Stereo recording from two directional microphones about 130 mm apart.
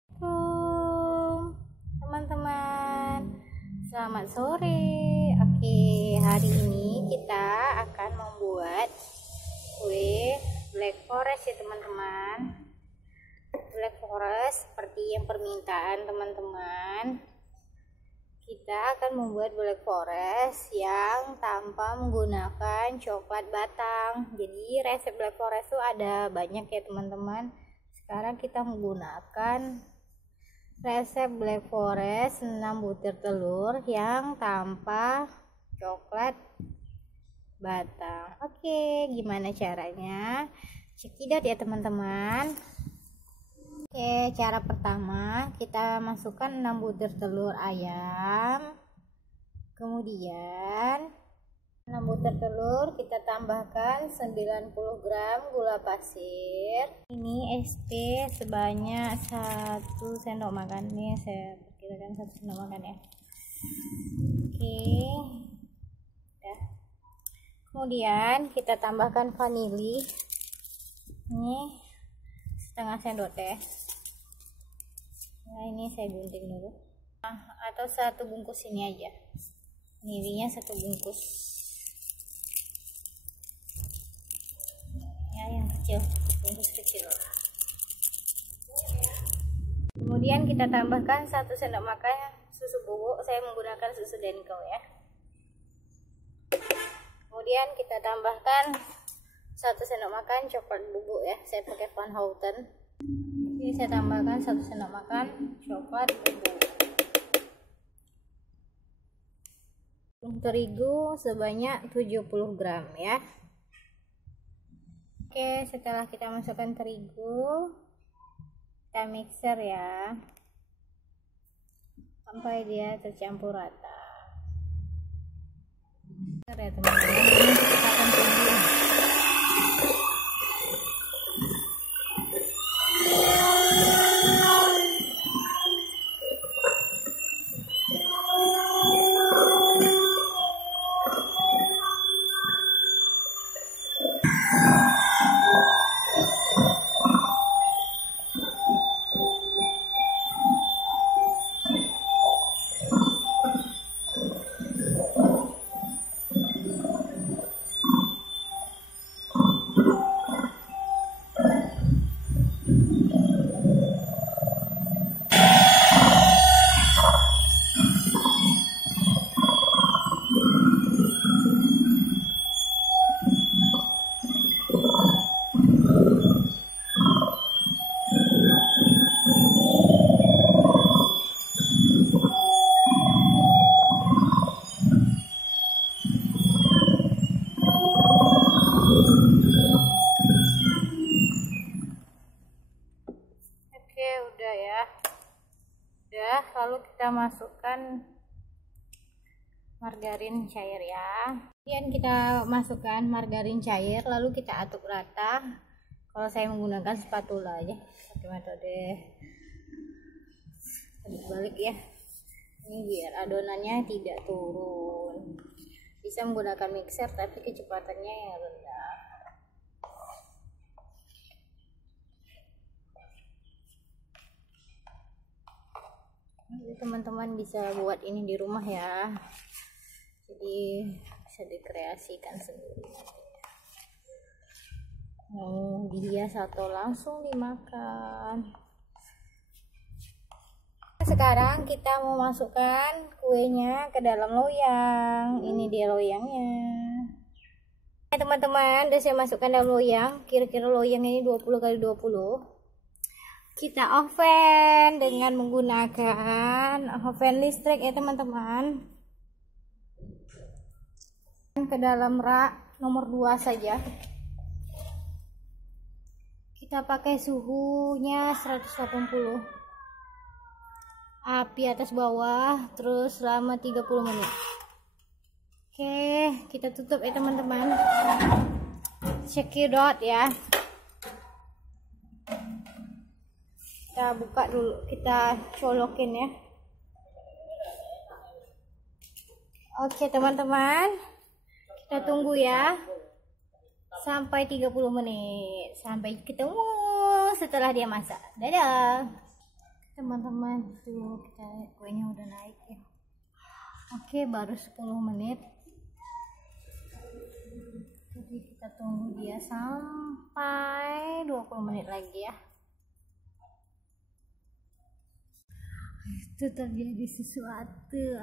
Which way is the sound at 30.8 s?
5° right (ahead or behind).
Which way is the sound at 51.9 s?
35° right (ahead or behind).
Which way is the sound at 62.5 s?
5° right (ahead or behind).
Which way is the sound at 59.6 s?
10° right (ahead or behind).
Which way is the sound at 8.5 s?
Centre (ahead or behind).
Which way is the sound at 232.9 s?
30° left (ahead or behind).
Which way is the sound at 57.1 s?
Centre (ahead or behind).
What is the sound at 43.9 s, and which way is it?
Speech, 25° right (ahead or behind).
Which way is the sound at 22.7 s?
Centre (ahead or behind).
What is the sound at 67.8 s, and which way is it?
Speech, 15° right (ahead or behind).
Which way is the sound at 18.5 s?
10° right (ahead or behind).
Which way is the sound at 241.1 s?
30° right (ahead or behind).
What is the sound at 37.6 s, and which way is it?
A woman's voice, 10° right (ahead or behind).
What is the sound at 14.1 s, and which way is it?
A woman's voice, 5° right (ahead or behind).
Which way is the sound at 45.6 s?
20° right (ahead or behind).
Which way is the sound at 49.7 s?
20° right (ahead or behind).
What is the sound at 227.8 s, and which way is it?
Speech, 25° right (ahead or behind).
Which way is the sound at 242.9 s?
25° right (ahead or behind).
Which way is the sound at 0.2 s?
10° right (ahead or behind).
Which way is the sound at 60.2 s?
Centre (ahead or behind).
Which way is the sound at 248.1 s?
20° right (ahead or behind).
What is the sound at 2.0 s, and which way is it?
Music, 10° right (ahead or behind).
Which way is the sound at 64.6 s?
15° right (ahead or behind).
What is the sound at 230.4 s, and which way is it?
Speech, 25° right (ahead or behind).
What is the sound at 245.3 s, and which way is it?
Speech, centre (ahead or behind).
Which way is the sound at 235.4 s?
15° right (ahead or behind).